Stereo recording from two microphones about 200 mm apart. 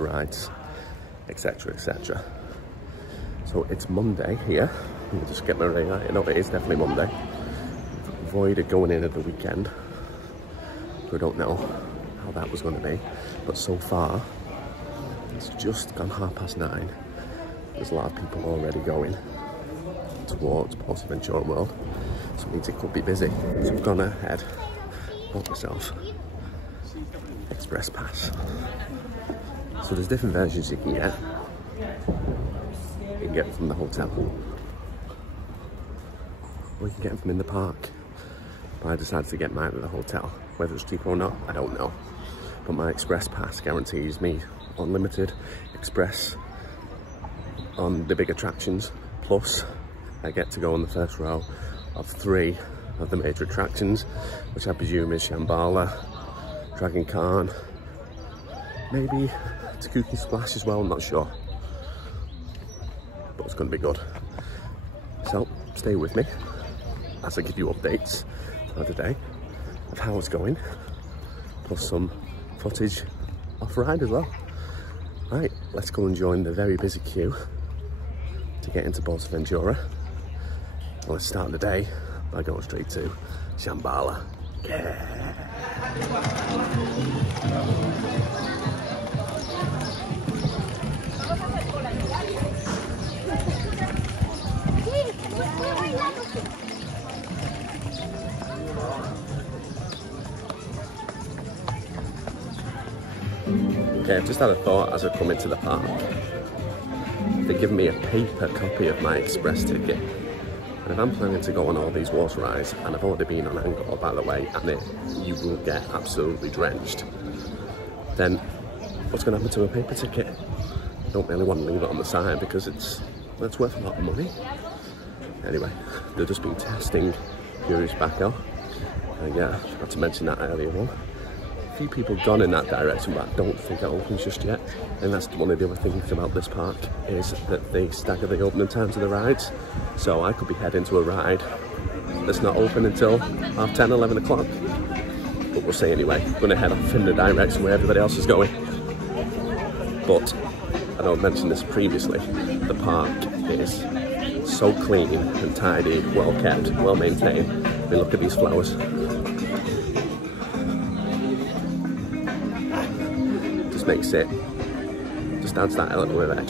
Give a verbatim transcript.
rides, etc, et cetera. So it's Monday here. Let me just get my radar. No, it is definitely Monday. Avoided going in at the weekend. So I don't know how that was going to be. But so far, it's just gone half past nine. There's a lot of people already going towards Portaventura World. So it means it could be busy. So I'm gonna head, bought myself Express Pass. So there's different versions you can get. You can get them from the hotel, or you can get them from in the park. But I decided to get mine at the hotel. Whether it's cheaper or not, I don't know. But my Express Pass guarantees me unlimited express on the big attractions. Plus, I get to go on the first row of three of the major attractions, which I presume is Shambhala, Dragon Khan, maybe Takuki Splash as well, I'm not sure. But it's going to be good. So, stay with me as I give you updates for the day of how it's going, plus some footage off-ride as well. Right, let's go and join the very busy queue to get into Portaventura. And let's start the day by going straight to Shambhala. Yeah! Okay, I've just had a thought as I come into the park. They're giving me a paper copy of my express ticket. And if I'm planning to go on all these water rides, and I've already been on Angkor, by the way, and it, you will get absolutely drenched, then what's going to happen to a paper ticket? I don't really want to leave it on the side because it's, it's worth a lot of money. Anyway, they've just been testing Curious Baco. And yeah, I forgot to mention that earlier on. A few people gone in that direction, but I don't think it opens just yet. And that's one of the other things about this park, is that they stagger the opening times of the rides. So I could be heading to a ride that's not open until half ten, eleven o'clock. But we'll see anyway. I'm gonna head off in the direction where everybody else is going. But I know I mentioned this previously, the park is so clean and tidy, well kept, well maintained. I mean, look at these flowers. Makes it, just adds that element of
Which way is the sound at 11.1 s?
15° right (ahead or behind).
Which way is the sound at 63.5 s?
15° right (ahead or behind).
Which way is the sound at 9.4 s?
15° right (ahead or behind).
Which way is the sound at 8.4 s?
15° right (ahead or behind).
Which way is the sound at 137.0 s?
25° right (ahead or behind).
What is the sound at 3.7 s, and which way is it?
Speech, 15° right (ahead or behind).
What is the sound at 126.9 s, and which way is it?
Speech, 25° right (ahead or behind).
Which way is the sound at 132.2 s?
30° right (ahead or behind).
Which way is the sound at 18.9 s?
15° right (ahead or behind).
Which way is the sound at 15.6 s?
15° right (ahead or behind).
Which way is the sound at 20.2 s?
20° right (ahead or behind).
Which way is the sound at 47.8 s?
15° right (ahead or behind).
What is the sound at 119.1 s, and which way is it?
Speech, 30° right (ahead or behind).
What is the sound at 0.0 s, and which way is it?
Speech, 15° right (ahead or behind).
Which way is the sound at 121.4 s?
30° right (ahead or behind).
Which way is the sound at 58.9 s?
15° right (ahead or behind).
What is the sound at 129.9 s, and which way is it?
Speech, 25° right (ahead or behind).